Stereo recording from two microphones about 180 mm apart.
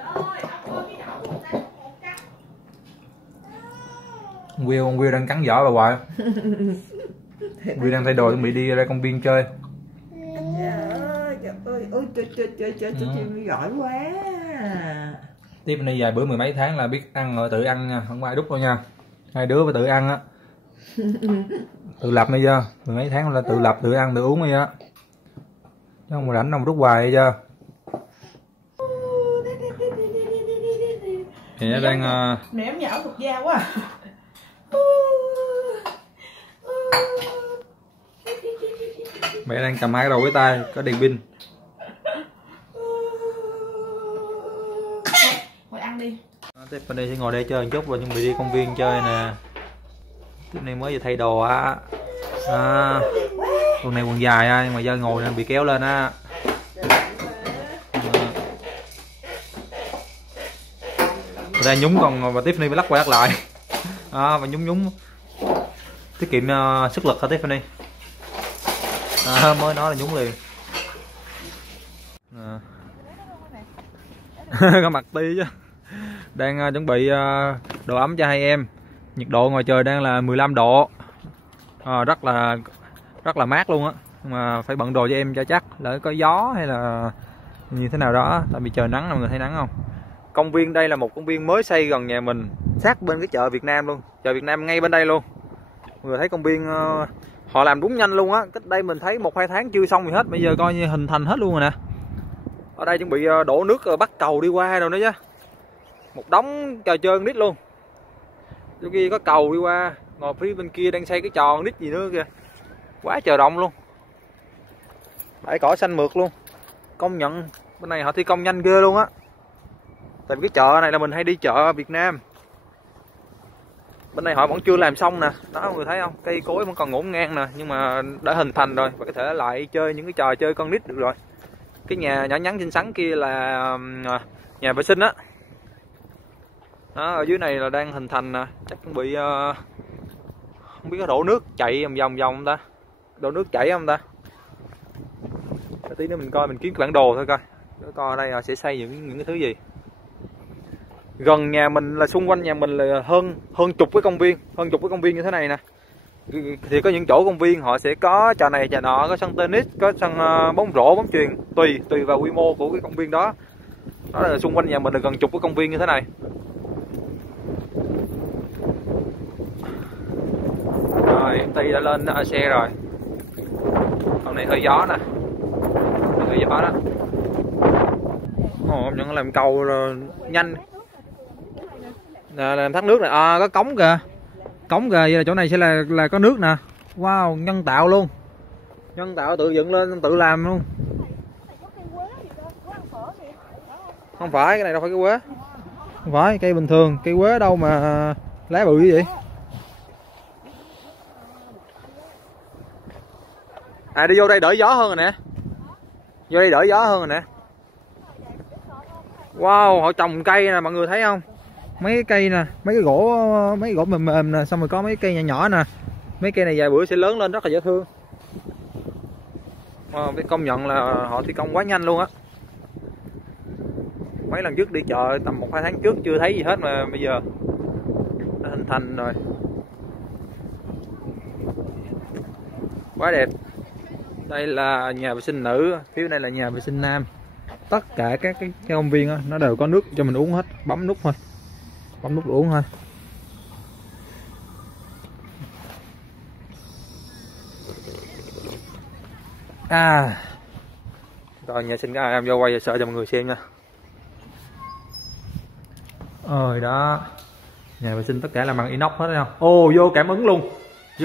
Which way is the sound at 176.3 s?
5° left (ahead or behind).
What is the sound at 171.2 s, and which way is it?
Speech, 10° left (ahead or behind).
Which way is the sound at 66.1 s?
Centre (ahead or behind).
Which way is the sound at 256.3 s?
20° left (ahead or behind).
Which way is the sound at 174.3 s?
Centre (ahead or behind).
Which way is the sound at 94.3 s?
5° left (ahead or behind).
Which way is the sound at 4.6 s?
25° left (ahead or behind).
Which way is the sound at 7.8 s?
15° left (ahead or behind).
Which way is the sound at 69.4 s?
Centre (ahead or behind).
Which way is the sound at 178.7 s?
5° left (ahead or behind).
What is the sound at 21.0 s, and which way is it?
Speech, 50° right (ahead or behind).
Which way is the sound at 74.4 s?
15° left (ahead or behind).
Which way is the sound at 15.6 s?
35° left (ahead or behind).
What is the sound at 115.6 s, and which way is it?
A man's voice, 5° left (ahead or behind).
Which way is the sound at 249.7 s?
15° left (ahead or behind).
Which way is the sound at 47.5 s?
Centre (ahead or behind).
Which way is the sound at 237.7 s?
10° left (ahead or behind).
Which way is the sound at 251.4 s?
15° left (ahead or behind).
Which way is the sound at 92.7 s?
20° left (ahead or behind).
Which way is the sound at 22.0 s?
15° left (ahead or behind).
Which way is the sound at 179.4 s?
15° left (ahead or behind).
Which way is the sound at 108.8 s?
Centre (ahead or behind).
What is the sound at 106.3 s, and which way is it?
Speech, centre (ahead or behind).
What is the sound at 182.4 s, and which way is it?
Speech, centre (ahead or behind).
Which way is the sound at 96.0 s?
15° left (ahead or behind).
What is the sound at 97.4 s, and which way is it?
A man's voice, 5° left (ahead or behind).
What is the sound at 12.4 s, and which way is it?
Speech, 60° right (ahead or behind).